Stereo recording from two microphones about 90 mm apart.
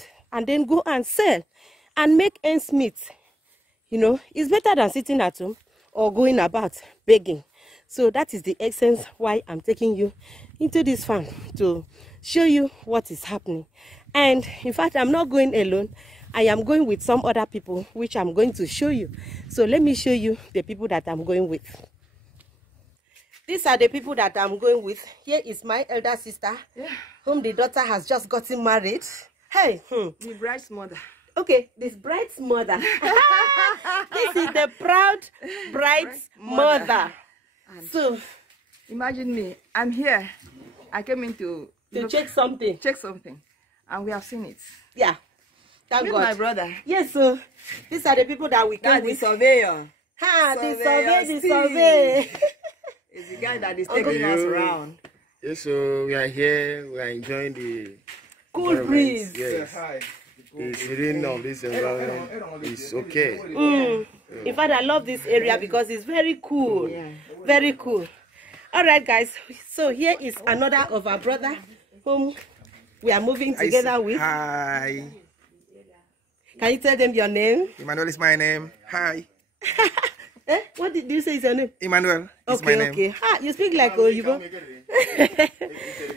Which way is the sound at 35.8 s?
15° right (ahead or behind).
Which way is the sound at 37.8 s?
90° right.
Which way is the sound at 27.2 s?
50° right (ahead or behind).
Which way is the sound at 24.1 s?
20° right (ahead or behind).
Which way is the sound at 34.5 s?
15° right (ahead or behind).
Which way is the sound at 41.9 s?
90° right.